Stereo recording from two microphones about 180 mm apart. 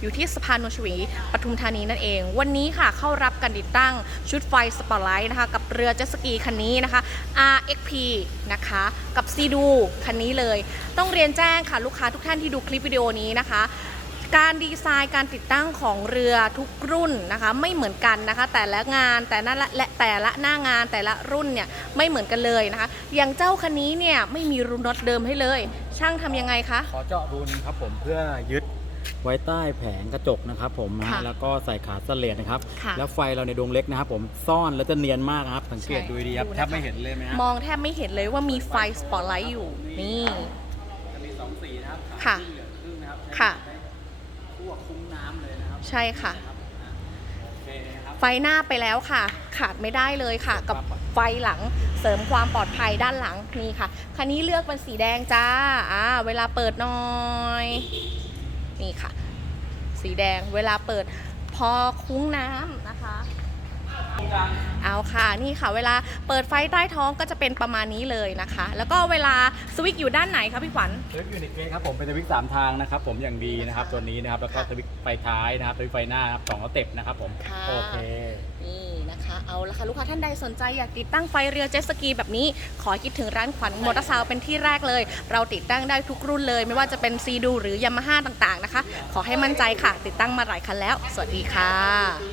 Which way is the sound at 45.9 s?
Centre (ahead or behind).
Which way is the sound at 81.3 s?
Centre (ahead or behind).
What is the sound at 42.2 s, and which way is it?
A woman's voice, centre (ahead or behind).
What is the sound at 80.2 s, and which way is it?
A woman's voice, 15° left (ahead or behind).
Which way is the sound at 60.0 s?
5° right (ahead or behind).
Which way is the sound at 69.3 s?
5° right (ahead or behind).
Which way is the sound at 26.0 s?
10° left (ahead or behind).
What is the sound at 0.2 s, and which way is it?
A woman's voice, centre (ahead or behind).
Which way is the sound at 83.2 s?
Centre (ahead or behind).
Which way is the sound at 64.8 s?
Centre (ahead or behind).